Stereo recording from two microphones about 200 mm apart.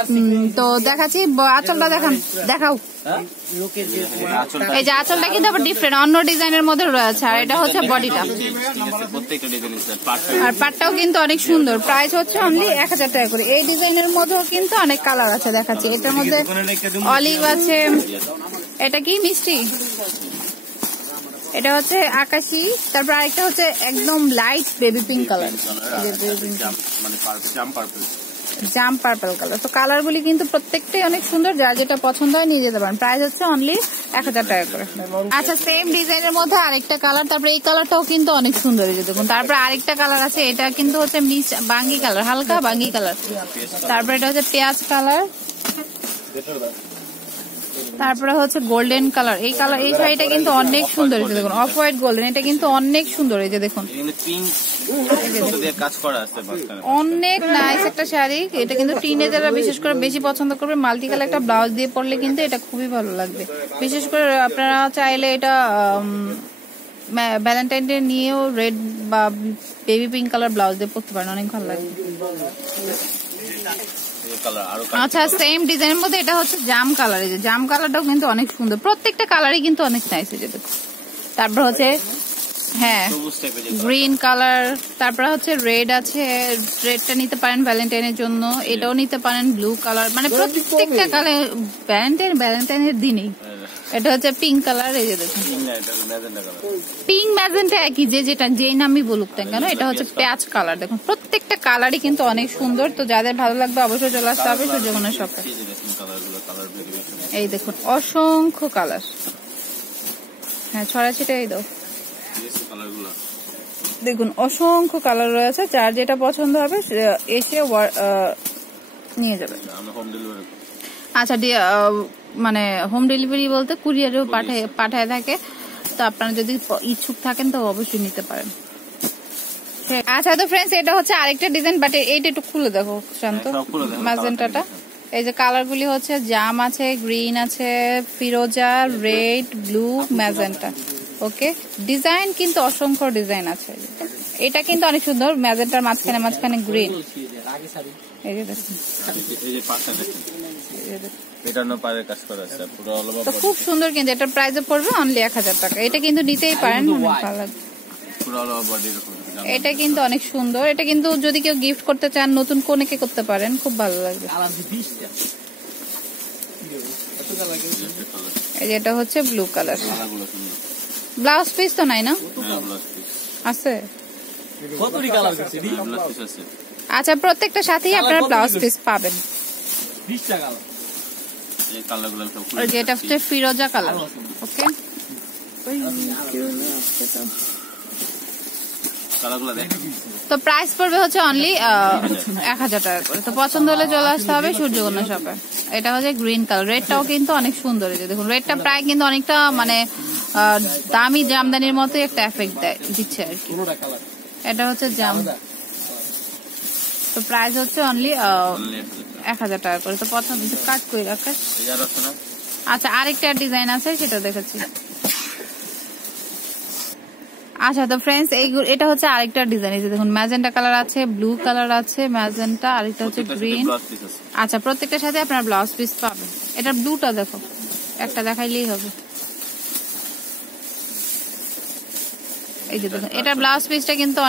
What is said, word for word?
তো দেখাচ্ছি আঁচলটা দেখান দেখাও এই যে আঁচলটা কিন্তু আবার ডিফারেন্ট অন্য ডিজাইনের মধ্যে রয়েছে আর এটা হচ্ছে বডিটা আর পাটটাও কিন্তু অনেক সুন্দর প্রাইস হচ্ছে অনলি এক হাজার টাকা করে এই ডিজাইনের মধ্যেও কিন্তু অনেক কালার আছে দেখাচ্ছি এটার মধ্যে অলিভ আছে এটা কি মিষ্টি এটা হচ্ছে আকাশি তারপর আরেকটা হচ্ছে একদম লাইট বেবি পিঙ্ক কালার জাম পার্পল কালার তো কালার গুলি কিন্তু প্রত্যেকটাই অনেক সুন্দর যার যেটা পছন্দ হয় নিয়ে যেতে পারেন প্রাইস হচ্ছে অনলি এক হাজার টাকা করে আচ্ছা সেম ডিজাইনের মধ্যে আরেকটা কালার তারপরে এই কালারটাও কিন্তু অনেক সুন্দর এই যে দেখুন তারপরে আরেকটা কালার আছে এটা কিন্তু হচ্ছে মিক্স বাঙ্গি কালার হালকা বাঙ্গি কালার তারপরে এটা হচ্ছে পেঁয়াজ কালার তারপরে হচ্ছে গোল্ডেন কালার এই কালার এই শাড়িটা কিন্তু অনেক সুন্দর এই যে দেখুন অফ হোয়াইট গোল্ডেন এটা কিন্তু অনেক সুন্দর এই যে দেখুন অনেক নাইস একটা শাড়ি এটা কিন্তু টিনেজাররা বিশেষ করে বেশি পছন্দ করবে মাল্টি কালার একটা ব্লাউজ দিয়ে পরলে কিন্তু এটা খুবই ভালো লাগবে বিশেষ করে আপনারা চাইলে এটা ভ্যালেন্টাইন ডে নিয়েও রেড বা বেবি পিঙ্ক কালার ব্লাউজ দিয়ে পরতে পারেন অনেক ভালো লাগবে আচ্ছা সেম ডিজাইনের মধ্যে এটা হচ্ছে জাম কালার এই যে জাম কালারটাও কিন্তু অনেক সুন্দর প্রত্যেকটা কালারই কিন্তু অনেক নাইস এই যে দেখো তারপর হচ্ছে হ্যাঁ গ্রিন কালার তারপর হচ্ছে রেড আছে রেডটা নিতে পারেন ভ্যালেন্টাইনের জন্য এটাও নিতে পারেন ব্লু কালার মানে প্রত্যেকটা কালার ভ্যালেন্টাইন ভ্যালেন্টাইনের দিনেই এটা হচ্ছে পিঙ্ক কালার এই যে দেখুন পিঙ্ক ম্যাজেন্টা একই যে যেটা যেই নামই বলুক না কেন এটা হচ্ছে পেঁয়াজ কালার দেখুন প্রত্যেকটা কালারই কিন্তু অনেক সুন্দর তো যাদের ভালো লাগবে অবশ্যই চলে আসতে হবে সুযোগনের শপে এই দেখুন অসংখ্য কালার হ্যাঁ ছড়াছিটা এই দাও দেখুন অসংখ্য কালার রয়েছে যার যেটা পছন্দ হবে এসে নিয়ে যাবে আচ্ছা মানে হোম ডেলিভারি বলতে কুরিয়ারেও পাঠায় পাঠায় থাকে তো আপনারা যদি ইচ্ছুক থাকেন তো অবশ্যই নিতে পারেন আচ্ছা তো ফ্রেন্ডস এটা হচ্ছে আরেকটা ডিজাইন বাট এইটা একটু খুলে দেখো শান্ত ম্যাজেন্টাটা এই যে কালার গুলি হচ্ছে জাম আছে গ্রিন আছে ফিরোজা রেড ব্লু ম্যাজেন্টা ওকে ডিজাইন কিন্তু অসংখ্য ডিজাইন আছে এটা কিন্তু অনেক সুন্দর ম্যাজেন্টার মাঝখানে মাঝখানে গ্রিন এই যে দেখুন এই যে পাঁচটা দেখুন এটা না পারে কাজ করা আছে পুরো অল ওভার খুব সুন্দর কিন্তু এটার প্রাইস পড়বে অনলি এক হাজার টাকা এটা কিন্তু নিতেই পারেন ভালো লাগবে পুরো অল ওভার বডি এরকম এটা কিন্তু অনেক সুন্দর এটা কিন্তু যদি কেউ গিফট করতে চান নতুন কোনেকে করতে পারেন খুব ভালো লাগবে এই যে এটা হচ্ছে ব্লু কালার ব্লাউজ পিস তো নাই না আছে কতটি কালার আছে ব্লাউজ পিস আছে আচ্ছা প্রত্যেকটা সাথেই আপনারা ব্লাউজ পিস পাবেন বিশ টাকা এই কালারগুলো সব আর এটা হচ্ছে ফিরোজা কালার ওকে কালারগুলো দেখেন তো প্রাইস পড়বে হচ্ছে অনলি এক হাজার টাকা করে তো পছন্দ হলে চলে আসতে হবে সূর্যকন্যা শপে এটা হচ্ছে গ্রিন কালার রেডটাও কিন্তু অনেক সুন্দর এই যে দেখুন রেডটা প্রায় কিন্তু অনেকটা মানে দামি জামদানির মতো একটা এফেক্ট দেয় দিচ্ছে আর কি এটা হচ্ছে জাম তো প্রাইস হচ্ছে অনলি এক হাজার টাকা করে তো পছন্দ কাট করে রাখাস আচ্ছা আরেকটা ডিজাইন আছে সেটা দেখাচ্ছি আচ্ছা তো ফ্রেন্ডস এই এটা হচ্ছে আরেকটা ডিজাইন এই যে দেখুন ম্যাজেন্টা কালার আছে ব্লু কালার আছে ম্যাজেন্টা আরেকটা হচ্ছে গ্রিন আচ্ছা প্রত্যেকটার সাথে আপনারা ব্লাউজ পিস পাবেন এটা ব্লুটা দেখো একটা দেখাইলেই হবে এই যে দেখুন এটা ব্লাউজ পিসটা কিন্তু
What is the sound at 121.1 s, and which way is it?
Speech, 5° left (ahead or behind).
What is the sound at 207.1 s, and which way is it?
A woman's voice, 10° right (ahead or behind).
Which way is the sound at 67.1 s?
Centre (ahead or behind).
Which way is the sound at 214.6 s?
Centre (ahead or behind).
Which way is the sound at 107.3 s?
5° left (ahead or behind).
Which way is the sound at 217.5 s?
5° right (ahead or behind).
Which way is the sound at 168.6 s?
Centre (ahead or behind).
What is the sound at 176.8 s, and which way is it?
Speech, centre (ahead or behind).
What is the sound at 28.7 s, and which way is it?
Speech, 15° left (ahead or behind).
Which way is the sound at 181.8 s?
Centre (ahead or behind).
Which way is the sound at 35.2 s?
5° right (ahead or behind).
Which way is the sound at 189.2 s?
5° right (ahead or behind).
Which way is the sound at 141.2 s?
Centre (ahead or behind).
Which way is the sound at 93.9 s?
Centre (ahead or behind).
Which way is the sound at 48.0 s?
10° right (ahead or behind).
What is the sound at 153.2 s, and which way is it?
A woman's voice, centre (ahead or behind).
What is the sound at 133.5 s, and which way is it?
Speech, 15° right (ahead or behind).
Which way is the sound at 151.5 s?
15° right (ahead or behind).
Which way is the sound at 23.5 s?
10° left (ahead or behind).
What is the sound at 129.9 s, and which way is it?
Speech, 10° left (ahead or behind).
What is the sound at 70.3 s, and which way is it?
Speech, centre (ahead or behind).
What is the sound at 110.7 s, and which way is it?
A woman's voice, 5° left (ahead or behind).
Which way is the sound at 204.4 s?
10° right (ahead or behind).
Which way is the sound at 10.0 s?
Centre (ahead or behind).